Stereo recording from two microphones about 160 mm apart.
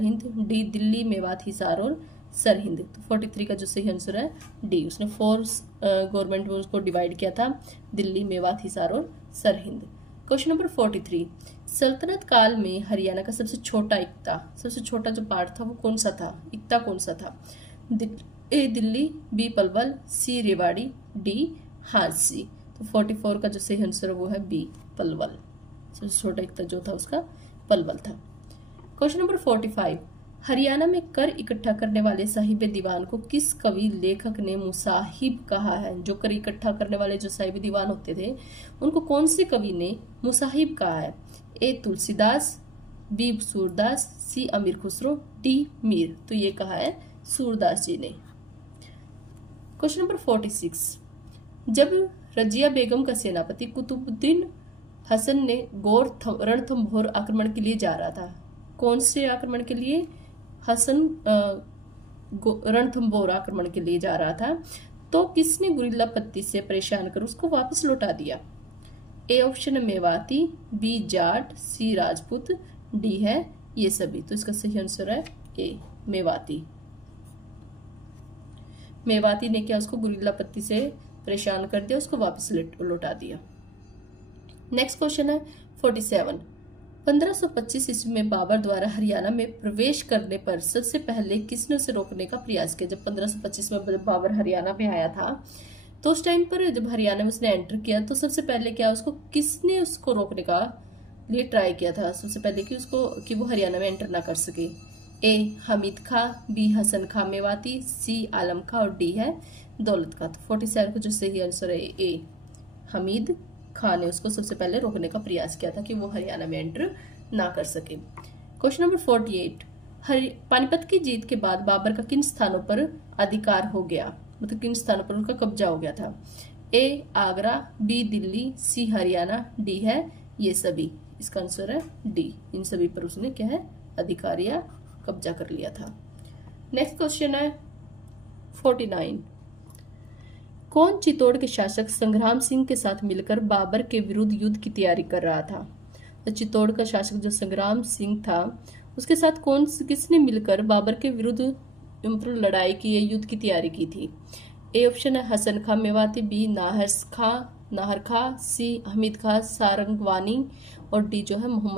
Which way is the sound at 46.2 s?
45° right (ahead or behind).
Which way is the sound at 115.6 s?
50° right (ahead or behind).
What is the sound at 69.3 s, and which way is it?
A woman's voice, 50° right (ahead or behind).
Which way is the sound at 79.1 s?
50° right (ahead or behind).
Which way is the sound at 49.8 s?
50° right (ahead or behind).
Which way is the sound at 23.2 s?
50° right (ahead or behind).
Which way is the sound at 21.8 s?
55° right (ahead or behind).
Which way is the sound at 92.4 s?
50° right (ahead or behind).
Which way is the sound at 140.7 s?
40° right (ahead or behind).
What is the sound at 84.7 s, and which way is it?
A woman's voice, 50° right (ahead or behind).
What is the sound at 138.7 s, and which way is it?
A woman's voice, 45° right (ahead or behind).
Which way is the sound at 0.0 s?
50° right (ahead or behind).